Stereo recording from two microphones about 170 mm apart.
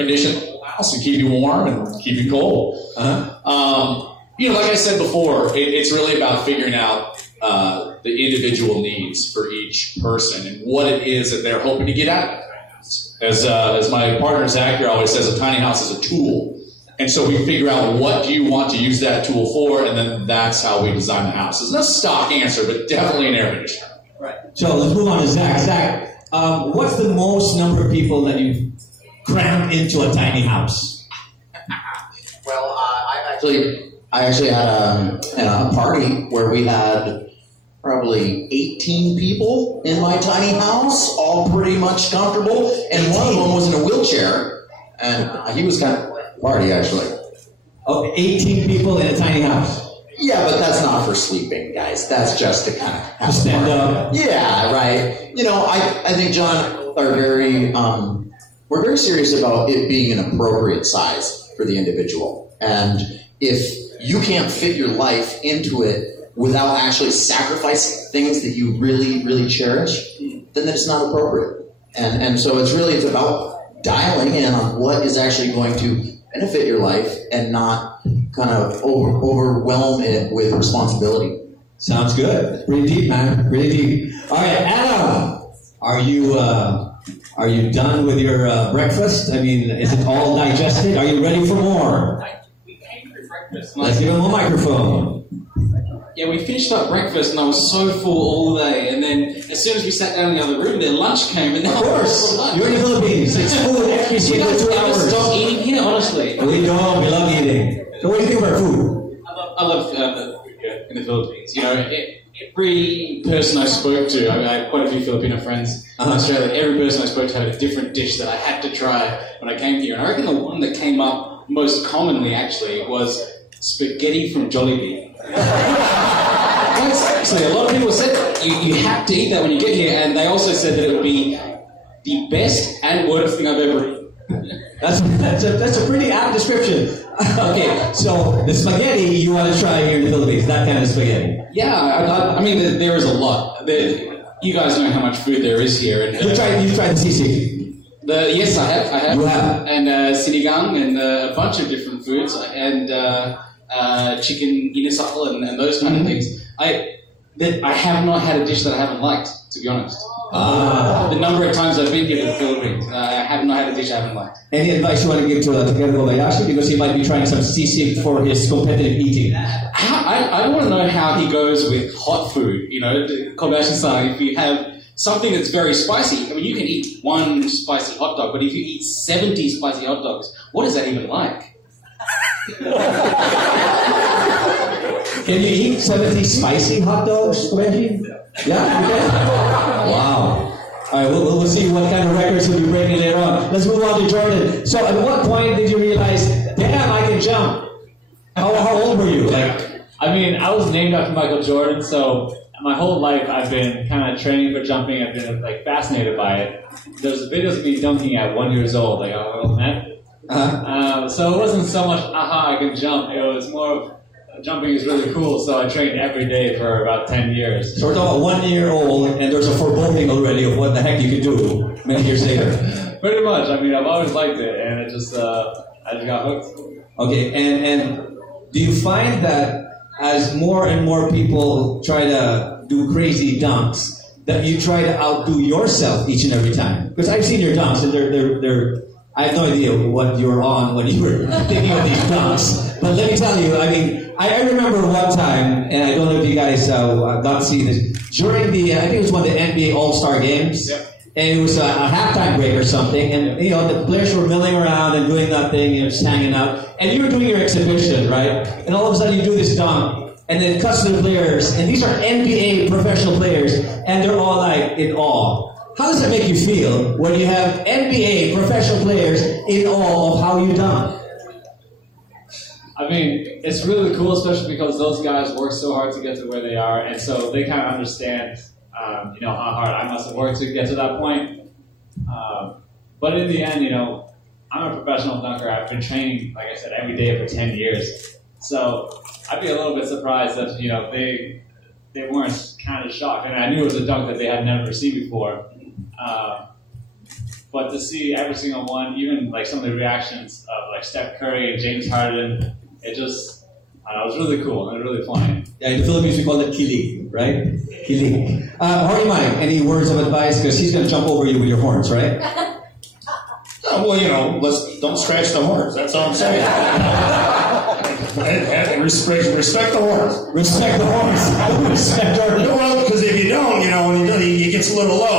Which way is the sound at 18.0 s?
35° left (ahead or behind).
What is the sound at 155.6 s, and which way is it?
A man's voice, 30° left (ahead or behind).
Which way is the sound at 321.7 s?
35° left (ahead or behind).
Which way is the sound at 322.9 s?
40° left (ahead or behind).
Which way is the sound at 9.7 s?
35° left (ahead or behind).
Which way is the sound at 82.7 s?
40° left (ahead or behind).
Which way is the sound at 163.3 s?
35° left (ahead or behind).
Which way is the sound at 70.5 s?
35° left (ahead or behind).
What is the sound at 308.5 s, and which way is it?
A man's voice, 35° left (ahead or behind).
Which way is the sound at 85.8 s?
35° left (ahead or behind).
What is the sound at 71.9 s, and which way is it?
Speech, 35° left (ahead or behind).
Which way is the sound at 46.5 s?
35° left (ahead or behind).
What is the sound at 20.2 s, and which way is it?
A man's voice, 35° left (ahead or behind).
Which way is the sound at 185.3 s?
30° left (ahead or behind).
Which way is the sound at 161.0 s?
35° left (ahead or behind).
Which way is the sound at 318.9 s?
35° left (ahead or behind).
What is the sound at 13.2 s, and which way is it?
A man's voice, 35° left (ahead or behind).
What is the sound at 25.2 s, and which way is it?
Speech, 40° left (ahead or behind).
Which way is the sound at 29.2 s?
40° left (ahead or behind).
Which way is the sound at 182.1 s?
10° left (ahead or behind).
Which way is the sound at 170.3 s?
30° left (ahead or behind).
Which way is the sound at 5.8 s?
40° left (ahead or behind).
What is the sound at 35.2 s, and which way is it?
Speech, 40° left (ahead or behind).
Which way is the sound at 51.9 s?
35° left (ahead or behind).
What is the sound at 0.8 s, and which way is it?
A man's voice, 35° left (ahead or behind).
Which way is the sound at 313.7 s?
30° left (ahead or behind).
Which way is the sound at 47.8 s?
35° left (ahead or behind).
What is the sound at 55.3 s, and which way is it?
A man's voice, 40° left (ahead or behind).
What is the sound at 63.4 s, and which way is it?
A man's voice, 35° left (ahead or behind).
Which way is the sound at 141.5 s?
30° left (ahead or behind).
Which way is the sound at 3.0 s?
40° left (ahead or behind).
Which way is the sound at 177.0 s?
35° left (ahead or behind).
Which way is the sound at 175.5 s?
35° left (ahead or behind).